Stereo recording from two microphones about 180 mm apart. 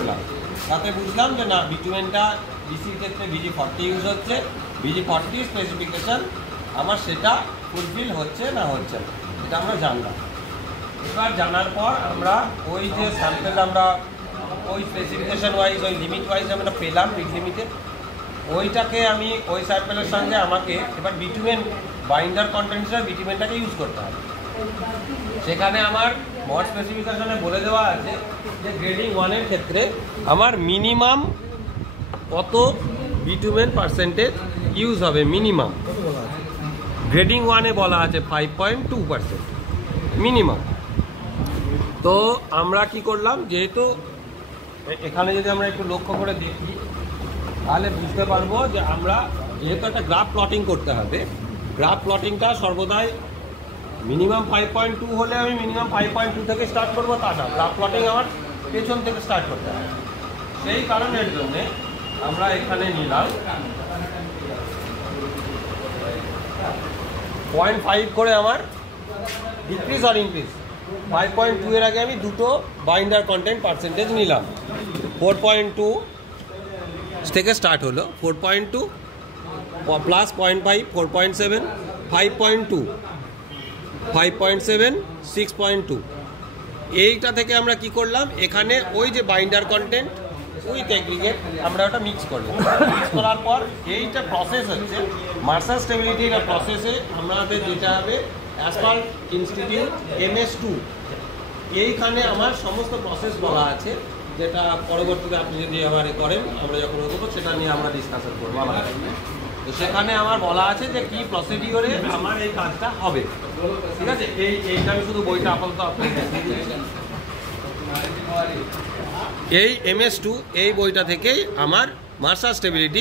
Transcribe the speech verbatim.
তাতে বুঝলাম যে না বি টুয়েলভটা ডিসির ক্ষেত্রে বিজি ফর্টি ইউজ হচ্ছে, বিজি ফর্টি স্পেসিফিকেশান আমার সেটা ফুলফিল হচ্ছে না হচ্ছে না এটা আমরা জানলাম। এবার জানার পর আমরা ওই যে স্যাম্পেল আমরা ওই স্পেসিফিকেশান ওয়াইজ ওই লিমিট ওয়াইজ আমরা পেলাম বিট লিমিটে, ওইটাকে আমি ওই স্যাম্পেলের সঙ্গে আমাকে এবার বিটুমেন বাইন্ডার কন্টেন্টসটা বিটুমেনটাকে ইউজ করতে হবে। সেখানে আমার মড স্পেসিফিকেশনে বলে দেওয়া আছে যে গ্রেডিং ওয়ানের ক্ষেত্রে আমার মিনিমাম কত বিটুমেন পার্সেন্টেজ ইউজ হবে, মিনিমাম গ্রেডিং ওয়ানে বলা আছে five point two percent minimum. তো আমরা কি করলাম, যেহেতু এখানে যদি আমরা একটু লক্ষ্য করে দেখি তাহলে বুঝতে পারবো যে আমরা যেহেতু একটা গ্রাফ প্লটিং করতে হবে, গ্রাফ প্লটিংটা সর্বদাই মিনিমাম ফাইভ পয়েন্ট টু হলে আমি মিনিমাম ফাইভ পয়েন্ট টু থেকে স্টার্ট করবো তা না, গ্রাফ প্লটিং আমার পেছন থেকে স্টার্ট করতে হবে। সেই কারণের জন্যে আমরা এখানে নিলাম পয়েন্ট ফাইভ করে আমার ডিক্রিজ আর ইনক্রিজ, ফাইভ পয়েন্ট টু এর আগে আমি দুটো বাইন্ডার কন্টেন্ট পার্সেন্টেজ নিলাম, ফোর পয়েন্ট টু থেকে স্টার্ট হলো, four point two plus point five four point seven, five point two five point seven six point two. এইটা থেকে আমরা কি করলাম, এখানে ওই যে বাইন্ডার কন্টেন্ট উইথ এগ্রিগেট আমরা ওটা মিক্স করলাম। মিক্স করার পর এইটা প্রসেস হচ্ছে মার্সার স্টেবিলিটির প্রসেসে আমাদের যেটা হবে Asphalt institute M S two, এইখানে আমার সমস্ত প্রসেস বলা আছে, যেটা পরবর্তীতে আপনি যদি আবার করেন আমরা যখন হবো সেটা নিয়ে আমরা ডিসকাশন করবো আমার। তো সেখানে আমার বলা আছে যে কি প্রসিডিওরে আমার এই কাজটা হবে, ঠিক আছে। এই এইটা আমি শুধু বইটা আপাতত আপনাকে দেখিয়ে দিচ্ছি। এই এম এস টু এই বইটা থেকেই আমার মার্সার স্টেবিলিটি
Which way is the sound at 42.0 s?
15° right (ahead or behind).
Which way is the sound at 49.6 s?
30° right (ahead or behind).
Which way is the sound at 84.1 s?
45° right (ahead or behind).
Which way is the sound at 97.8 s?
25° right (ahead or behind).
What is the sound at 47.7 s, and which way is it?
Speech, 20° right (ahead or behind).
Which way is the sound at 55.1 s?
20° right (ahead or behind).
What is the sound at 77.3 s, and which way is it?
Speech, 60° right (ahead or behind).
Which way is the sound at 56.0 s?
10° left (ahead or behind).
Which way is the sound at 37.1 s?
10° right (ahead or behind).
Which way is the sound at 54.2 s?
35° right (ahead or behind).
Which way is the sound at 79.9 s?
50° right (ahead or behind).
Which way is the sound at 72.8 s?
40° right (ahead or behind).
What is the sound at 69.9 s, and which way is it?
Speech, 15° right (ahead or behind).